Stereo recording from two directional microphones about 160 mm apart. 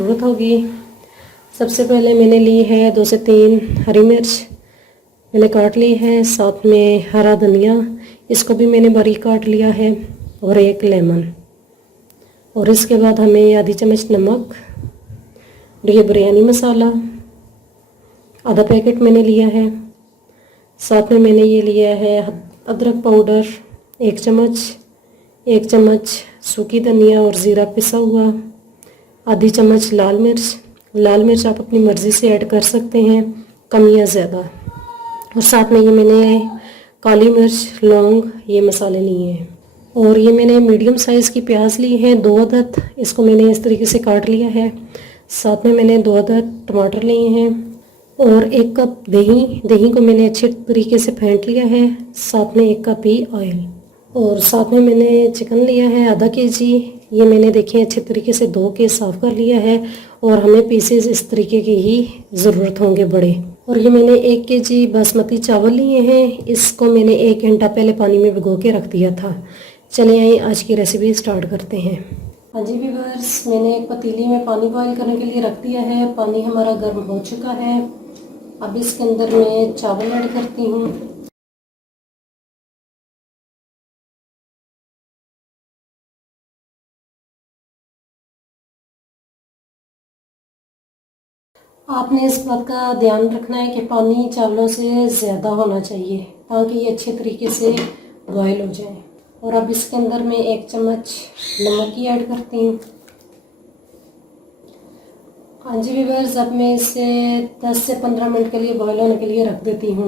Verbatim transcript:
ज़रूरत होगी। सबसे पहले मैंने ली है दो से तीन हरी मिर्च मैंने काट ली है, साथ में हरा धनिया इसको भी मैंने बारीक काट लिया है, और एक लेमन। और इसके बाद हमें आधी चम्मच नमक, और ये बिरयानी मसाला आधा पैकेट मैंने लिया है। साथ में मैंने ये लिया है अदरक पाउडर एक चम्मच, एक चम्मच सूखी धनिया और ज़ीरा पिसा हुआ, आधी चम्मच लाल मिर्च। लाल मिर्च आप अपनी मर्ज़ी से ऐड कर सकते हैं, कम या ज़्यादा। और साथ में ये मैंने काली मिर्च, लौंग ये मसाले लिए हैं। और ये मैंने मीडियम साइज़ की प्याज ली है दो अदद, इसको मैंने इस तरीके से काट लिया है। साथ में मैंने दो अदद टमाटर लिए हैं, और एक कप दही दही को मैंने अच्छे तरीके से फेंट लिया है। साथ में एक कप ही ऑयल, और साथ में मैंने चिकन लिया है आधा के जी। ये मैंने देखें अच्छे तरीके से धो के साफ़ कर लिया है, और हमें पीसेस इस तरीके की ही ज़रूरत होंगे बड़े। और ये मैंने एक के जी बासमती चावल लिए हैं, इसको मैंने एक घंटा पहले पानी में भिगो के रख दिया था। चलिए आइए आज की रेसिपी स्टार्ट करते हैं। हाँ जी व्यूअर्स, मैंने एक पतीली में पानी बॉईल करने के लिए रख दिया है। पानी हमारा गर्म हो चुका है। अब इसके अंदर मैं चावल ऐड करती हूँ। आपने इस बात का ध्यान रखना है कि पानी चावलों से ज़्यादा होना चाहिए ताकि ये अच्छे तरीके से बॉयल हो जाए। और अब इसके अंदर मैं एक चम्मच नमक की ऐड करती हूँ। हाँ जी व्यूअर्स, अब मैं इसे दस से पंद्रह मिनट के लिए बॉयल होने के लिए रख देती हूँ।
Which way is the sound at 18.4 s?
45° right (ahead or behind).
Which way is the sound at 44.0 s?
45° right (ahead or behind).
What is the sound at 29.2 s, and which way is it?
Speech, 50° right (ahead or behind).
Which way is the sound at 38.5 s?
40° right (ahead or behind).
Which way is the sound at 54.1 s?
30° right (ahead or behind).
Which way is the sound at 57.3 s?
50° right (ahead or behind).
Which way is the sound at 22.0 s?
40° right (ahead or behind).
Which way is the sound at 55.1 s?
60° right (ahead or behind).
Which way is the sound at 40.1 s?
50° right (ahead or behind).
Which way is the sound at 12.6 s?
50° right (ahead or behind).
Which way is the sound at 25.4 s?
55° right (ahead or behind).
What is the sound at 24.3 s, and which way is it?
A woman's voice, 60° right (ahead or behind).